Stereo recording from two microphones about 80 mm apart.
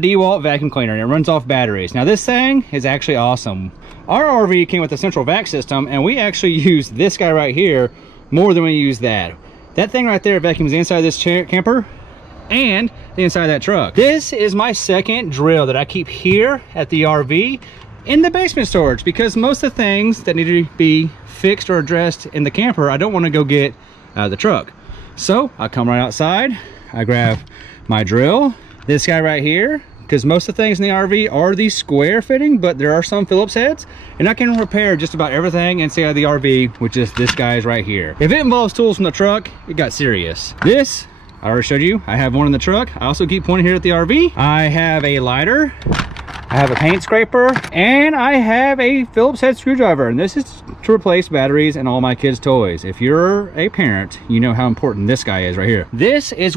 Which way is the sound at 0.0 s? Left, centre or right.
Left.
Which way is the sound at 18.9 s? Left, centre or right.
Left.